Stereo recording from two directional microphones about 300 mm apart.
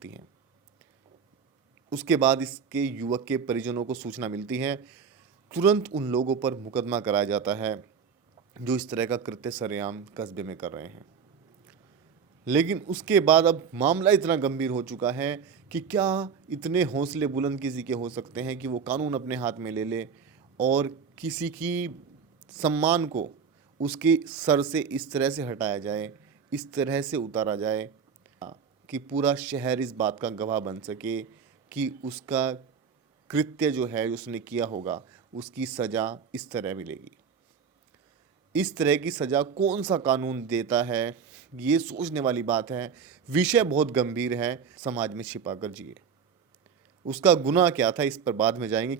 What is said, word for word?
सकती हैं। उसके बाद इसके युवक के परिजनों को सूचना मिलती है, तुरंत उन लोगों पर मुकदमा कराया जाता है जो इस तरह का कृत्य सरेआम कस्बे में कर रहे हैं। लेकिन उसके बाद अब मामला इतना गंभीर हो चुका है कि क्या इतने हौसले बुलंद किसी के हो सकते हैं कि वो कानून अपने हाथ में ले ले और किसी की सम्मान को उसके सर से इस तरह से हटाया जाए, इस तरह से उतारा जाए कि पूरा शहर इस बात का गवाह बन सके कि उसका कृत्य जो है उसने किया होगा उसकी सज़ा इस तरह मिलेगी। इस तरह की सज़ा कौन सा कानून देता है, ये सोचने वाली बात है। विषय बहुत गंभीर है, समाज में छिपा कर जिए। उसका गुनाह क्या था इस पर बाद में जाएंगे।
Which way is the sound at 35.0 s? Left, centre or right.
Centre.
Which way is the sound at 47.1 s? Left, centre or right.
Centre.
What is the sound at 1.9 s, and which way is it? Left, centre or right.
A man's voice, centre.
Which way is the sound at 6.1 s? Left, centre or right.
Centre.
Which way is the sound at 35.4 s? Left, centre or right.
Centre.